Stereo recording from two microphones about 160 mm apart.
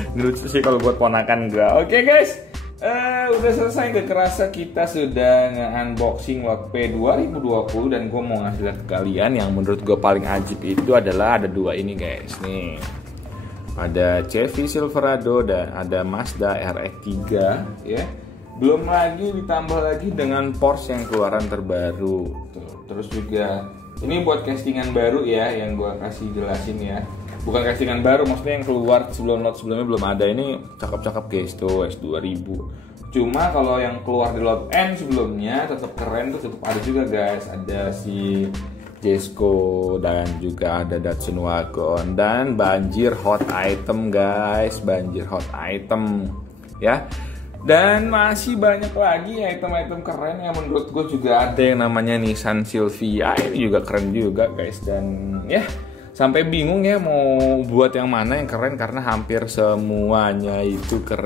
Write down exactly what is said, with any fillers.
Ini lucu sih kalau buat ponakan gua. Oke guys, uh, udah selesai gak kerasa kita sudah nge-unboxing W A K P dua ribu dua puluh. Dan gua mau ngasih lihat ke kalian yang menurut gua paling ajib itu adalah ada dua ini guys. Nih, ada C V Silverado dan ada Mazda R X tiga ya. Belum lagi ditambah lagi dengan Porsche yang keluaran terbaru. Tuh, terus juga ini buat castingan baru ya, yang gua kasih jelasin ya. Bukan castingan baru, maksudnya yang keluar sebelum lot sebelumnya belum ada. Ini cakep-cakep guys tuh, S dua ribu. Cuma kalau yang keluar di lot N sebelumnya tetap keren tuh, tetap ada juga guys. Ada si Jesko dan juga ada Datsun Wagon dan banjir hot item guys, banjir hot item ya. Dan masih banyak lagi item-item keren yang menurut gue juga ada yang namanya Nissan Silvia. Ini juga keren juga guys. Dan ya sampai bingung ya mau buat yang mana yang keren karena hampir semuanya itu keren.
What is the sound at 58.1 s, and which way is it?
Speech, 30° left (ahead or behind).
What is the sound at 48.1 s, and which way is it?
Speech, 40° left (ahead or behind).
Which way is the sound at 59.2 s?
30° left (ahead or behind).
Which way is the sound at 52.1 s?
Centre (ahead or behind).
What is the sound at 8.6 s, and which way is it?
Speech, 40° left (ahead or behind).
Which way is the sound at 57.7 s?
45° left (ahead or behind).